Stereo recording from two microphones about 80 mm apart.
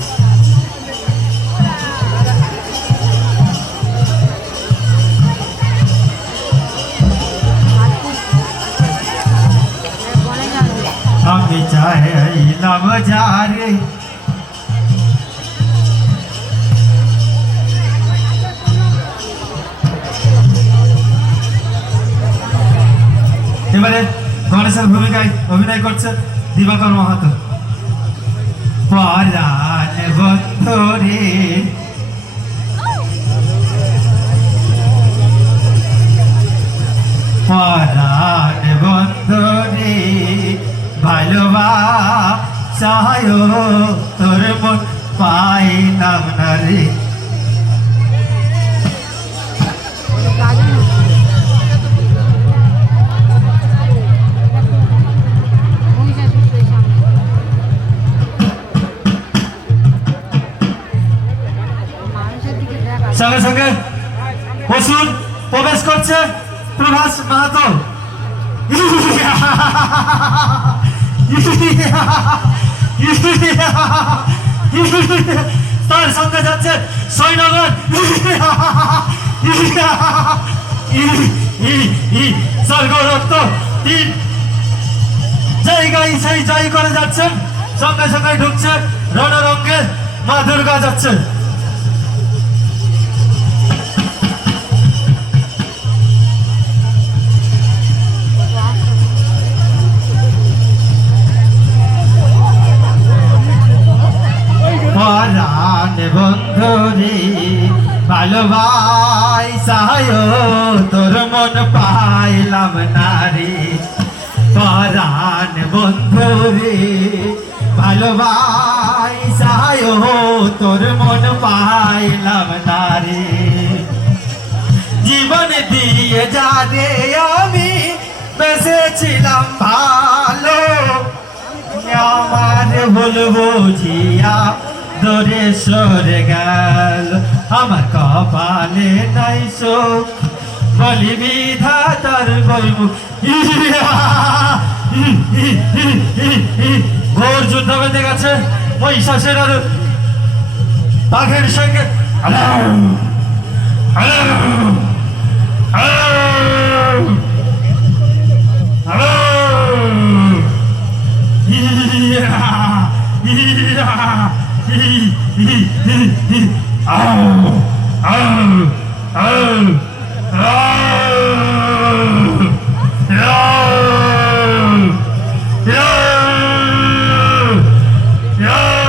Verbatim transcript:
আমি চাইলাম যারে এবারে গণেশের ভূমিকায় অভিনয় করছে দিবাকর মাহাতো। পরাণ বন্ধরে পরাণ বন্ধরে ভালোবাসায় তোর মন পাইলাম না রে। সঙ্গে সঙ্গে ওষুধ প্রবেশ করছে প্রভাস মাহাতো। তার সঙ্গে যাচ্ছে সৈনগর। স্বর্গরত্ন তিন জায়গায় সেই জয় করে যাচ্ছেন। সঙ্গে সঙ্গে ঢুকছে রণরঙ্গে মা দুর্গা যাচ্ছে। পরাণ বন্ধরে ভালোবাসায় তোর মন পাইলাম না রে। পরাণ বন্ধরে ভালোবাসায় তোর মন পাইলাম না রে। জীবন দিয়ে যারে আমি বেঁচেছিলাম ভালো, আমার ভুল বুঝিয়া দূরে সরে গেল। আমার কপালে নাই শোক বলি বিধাতার বইমুখ। ঘোর যুদ্ধ বেঁধে গেছে মহিষাসের আর বাঘের সঙ্গে। Yeah!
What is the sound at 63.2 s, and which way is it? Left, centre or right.
A man's voice, left.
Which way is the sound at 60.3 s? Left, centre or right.
Left.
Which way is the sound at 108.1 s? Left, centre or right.
Left.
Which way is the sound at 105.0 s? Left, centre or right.
Left.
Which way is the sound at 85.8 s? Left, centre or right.
Centre.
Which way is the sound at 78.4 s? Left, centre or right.
Centre.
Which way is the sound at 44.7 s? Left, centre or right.
Left.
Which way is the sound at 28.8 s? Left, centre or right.
Left.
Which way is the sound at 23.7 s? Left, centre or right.
Left.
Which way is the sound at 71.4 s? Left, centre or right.
Centre.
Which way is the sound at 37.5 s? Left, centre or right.
Left.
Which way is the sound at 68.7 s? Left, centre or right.
Left.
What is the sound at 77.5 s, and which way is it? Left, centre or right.
Speech, left.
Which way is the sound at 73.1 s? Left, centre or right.
Centre.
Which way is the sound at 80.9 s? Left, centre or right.
Centre.